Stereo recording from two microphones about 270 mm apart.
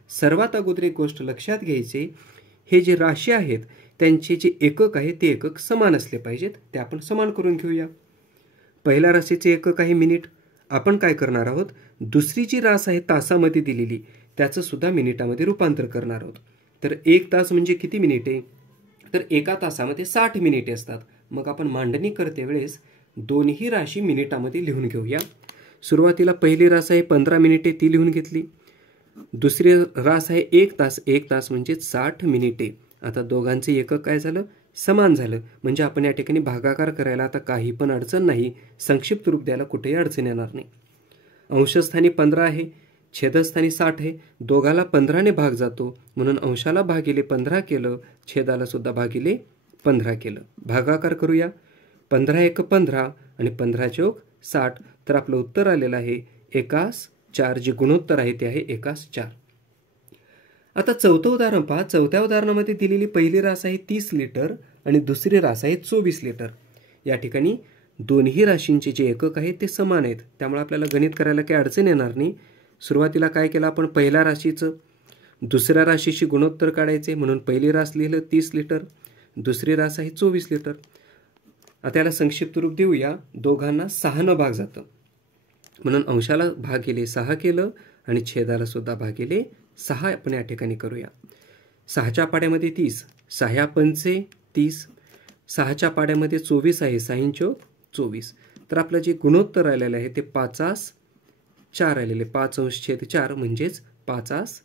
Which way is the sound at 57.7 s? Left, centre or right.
Right.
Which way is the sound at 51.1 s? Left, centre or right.
Right.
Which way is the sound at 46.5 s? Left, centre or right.
Right.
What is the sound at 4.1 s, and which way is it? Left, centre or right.
Speech, right.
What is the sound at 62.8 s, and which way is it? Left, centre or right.
Speech, right.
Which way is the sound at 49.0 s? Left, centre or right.
Right.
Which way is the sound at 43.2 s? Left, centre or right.
Right.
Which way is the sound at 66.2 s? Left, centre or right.
Right.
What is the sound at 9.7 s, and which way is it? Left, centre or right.
Speech, right.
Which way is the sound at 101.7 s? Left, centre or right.
Right.